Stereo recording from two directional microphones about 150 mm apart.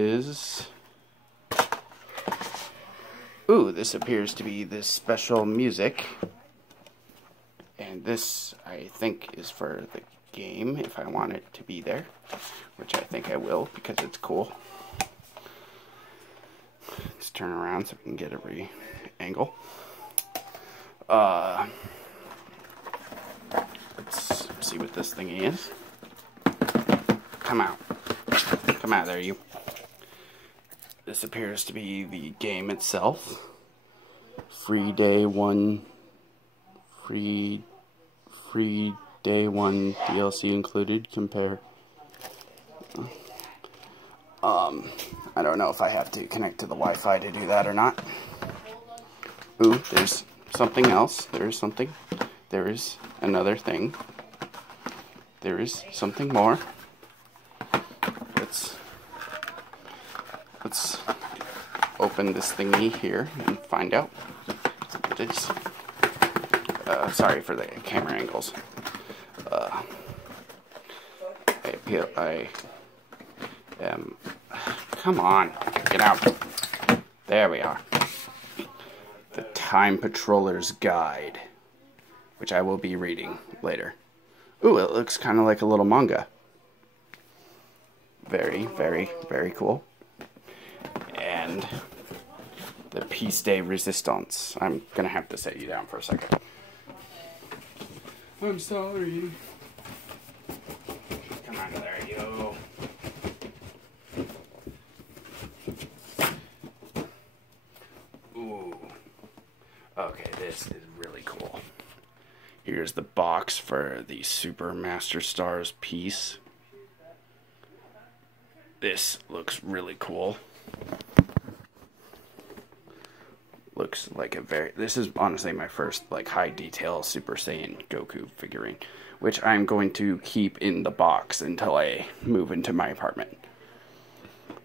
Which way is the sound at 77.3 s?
5° right (ahead or behind).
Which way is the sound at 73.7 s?
10° right (ahead or behind).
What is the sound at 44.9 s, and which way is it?
Speech, 25° left (ahead or behind).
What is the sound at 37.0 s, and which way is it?
Speech, 30° left (ahead or behind).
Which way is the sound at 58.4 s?
Centre (ahead or behind).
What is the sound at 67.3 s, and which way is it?
Speech, centre (ahead or behind).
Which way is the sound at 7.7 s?
5° right (ahead or behind).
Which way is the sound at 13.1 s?
10° right (ahead or behind).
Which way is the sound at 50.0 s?
15° left (ahead or behind).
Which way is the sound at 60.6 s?
Centre (ahead or behind).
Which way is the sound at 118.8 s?
5° right (ahead or behind).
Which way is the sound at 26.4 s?
10° right (ahead or behind).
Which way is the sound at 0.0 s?
5° right (ahead or behind).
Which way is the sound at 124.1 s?
5° right (ahead or behind).